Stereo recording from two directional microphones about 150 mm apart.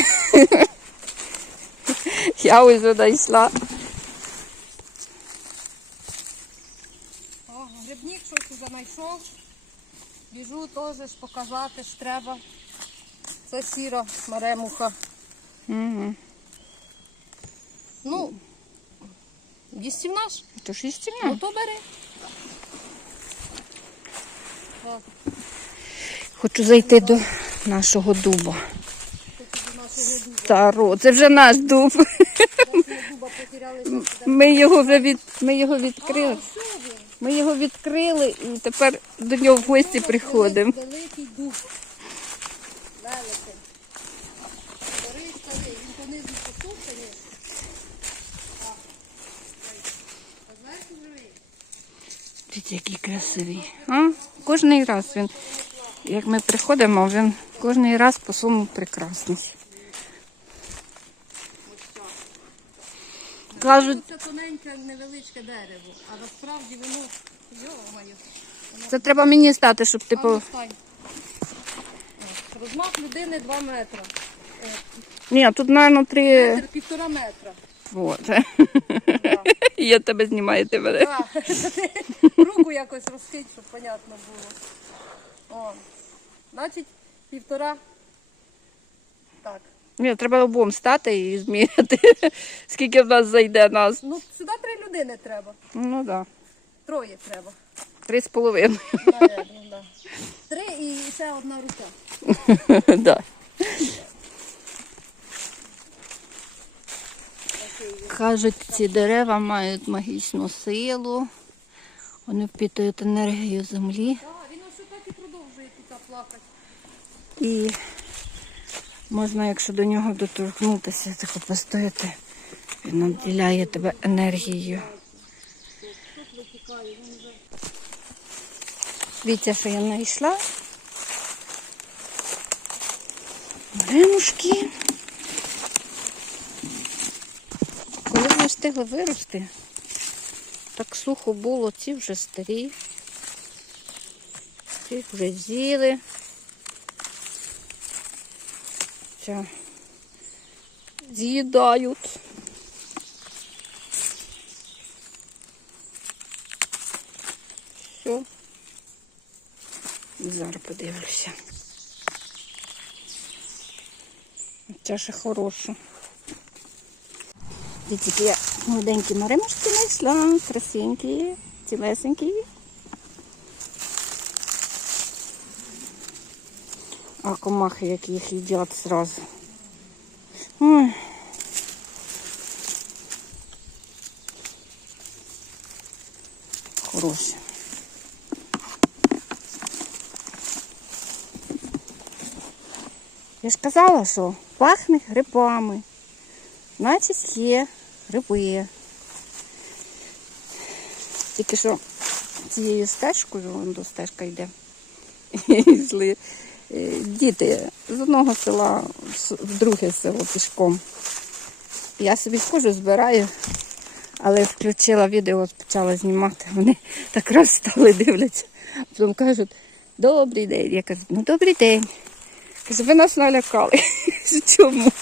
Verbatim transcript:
Я ось дійшла. О, грибник щось тут знайшов. Біжу теж показати, що треба. Це сіра маремуха. Угу. Ну, їстівна ж? То ж їстівна. Ну то бери. Так. Хочу зайти до нашого дуба. Старо, це вже наш дуб. Ми його вже від, ми його відкрили. Ми його відкрили і тепер до нього в гості приходимо. Великий дуб. Великий. Старий, старий. Він понизу посушений. А зверху живий. Дивіться, який красивий. А? Кожний раз він, як ми приходимо, він кожний раз по-своєму прекрасний. Кажуть, це тоненьке, невеличке дерево, а насправді воно, йо-моє. Це треба мені стати, щоб ти... По... Розмах людини два метри. Ні, тут, мабуть, три... Метр, півтора метра. Вот. Да. Я тебе знімаю, ти мене. Да. Руку якось розкить, щоб понятно було. О. Значить, півтора... Так. Ні, треба обом стати і зміряти, скільки в нас зайде нас. Ну, сюди три людини треба. Ну, так. Да. Троє треба. Три з половиною. Наверно, да. Три і ще одна рука. Так. Да. Кажуть, ці дерева мають магічну силу. Вони впитують енергію землі. Так, він ось так і продовжує тут плакати. І... Можна, якщо до нього доторкнутися, тако постояти, він наділяє тебе енергією. Дивіться, що я знайшла. Маремушки. Коли вони встигли вирости, так сухо було, ці вже старі. Ці вже з'їли. З'їдають. Все. Зараз подивлюся. Це ще хороше. Дивіться, я молоденькі маремушки знайшла. Красивенькі, цілесенькі. А комахи, які їх їдять зразу. Ой. Хороші. Я ж казала, що пахне грибами. Значить, є гриби. Тільки що цією стежкою, вон до стежка йде, йшли діти з одного села в друге село пішком. Я собі ходжу, збираю, але включила відео, почала знімати. Вони так раз стали, дивляться. А потім кажуть, добрий день. Я кажу, ну добрий день. Кажу, ви нас налякали. Чому?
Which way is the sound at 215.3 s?
25° right (ahead or behind).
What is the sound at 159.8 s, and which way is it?
Speech, 10° right (ahead or behind).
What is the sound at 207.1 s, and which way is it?
Speech, 25° left (ahead or behind).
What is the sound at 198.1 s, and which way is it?
Speech, 25° left (ahead or behind).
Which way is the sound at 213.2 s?
Centre (ahead or behind).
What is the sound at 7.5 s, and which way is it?
Insect, 45° right (ahead or behind).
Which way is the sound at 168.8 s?
20° left (ahead or behind).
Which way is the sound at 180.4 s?
15° left (ahead or behind).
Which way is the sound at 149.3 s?
5° right (ahead or behind).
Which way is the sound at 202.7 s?
15° left (ahead or behind).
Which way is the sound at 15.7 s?
Centre (ahead or behind).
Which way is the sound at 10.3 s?
25° right (ahead or behind).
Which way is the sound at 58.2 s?
30° right (ahead or behind).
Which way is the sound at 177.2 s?
15° left (ahead or behind).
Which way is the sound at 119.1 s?
10° right (ahead or behind).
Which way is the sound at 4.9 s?
25° right (ahead or behind).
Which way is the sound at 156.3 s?
5° right (ahead or behind).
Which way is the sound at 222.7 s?
20° right (ahead or behind).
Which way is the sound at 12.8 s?
15° right (ahead or behind).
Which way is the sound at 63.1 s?
10° right (ahead or behind).